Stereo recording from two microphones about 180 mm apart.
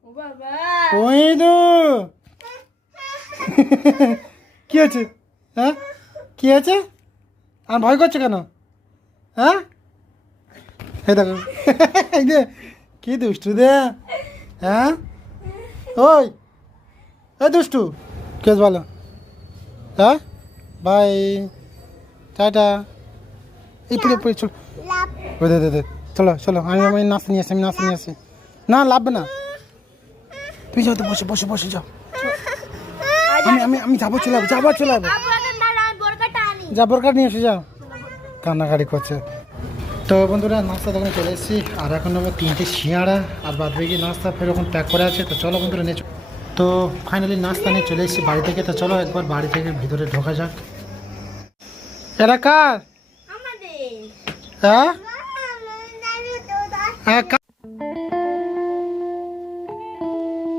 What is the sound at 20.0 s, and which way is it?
Speech, centre (ahead or behind).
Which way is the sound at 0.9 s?
5° left (ahead or behind).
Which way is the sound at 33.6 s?
15° left (ahead or behind).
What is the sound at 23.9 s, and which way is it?
A man's voice, 5° left (ahead or behind).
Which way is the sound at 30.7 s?
15° left (ahead or behind).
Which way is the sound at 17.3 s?
Centre (ahead or behind).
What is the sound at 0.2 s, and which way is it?
Speech, 50° left (ahead or behind).